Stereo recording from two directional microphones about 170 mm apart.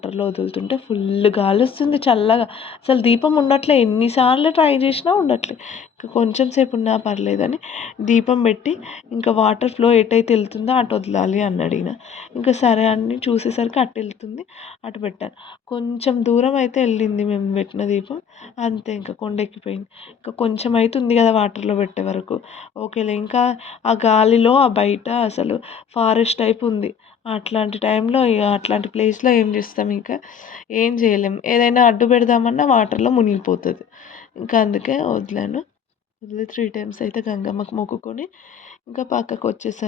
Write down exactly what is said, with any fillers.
వాటర్లో వదులుతుంటే ఫుల్ గాలి వస్తుంది చల్లగా. అసలు దీపం ఉండట్లే, ఎన్నిసార్లు ట్రై చేసినా ఉండట్లే. ఇంకా కొంచెం సేపు ఉన్నా పర్లేదని దీపం పెట్టి ఇంకా వాటర్ ఫ్లో ఎటైతే వెళ్తుందో అటు వదలాలి అన్నాడు ఈయన. ఇంకా సరే అని చూసేసరికి అటు వెళ్తుంది, అటు పెట్టాను. కొంచెం దూరం అయితే వెళ్ళింది మేము పెట్టిన దీపం, అంతే ఇంకా కొండెక్కిపోయింది. ఇంకా కొంచెం అయితే ఉంది కదా వాటర్లో పెట్టే వరకు ఓకేలే. ఇంకా ఆ గాలిలో ఆ బయట అసలు ఫారెస్ట్ టైప్ ఉంది. అట్లాంటి టైంలో అట్లాంటి ప్లేస్లో ఏం చేస్తాం, ఇంకా ఏం చేయలేం. ఏదైనా అడ్డు పెడదామన్నా వాటర్లో మునిగిపోతుంది. ఇంకా అందుకే వదిలాను. వదిలి త్రీ టైమ్స్ అయితే గంగమ్మకు మొక్కుకొని ఇంకా పక్కకు వచ్చేసాను.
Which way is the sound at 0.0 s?
35° left (ahead or behind).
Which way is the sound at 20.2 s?
35° left (ahead or behind).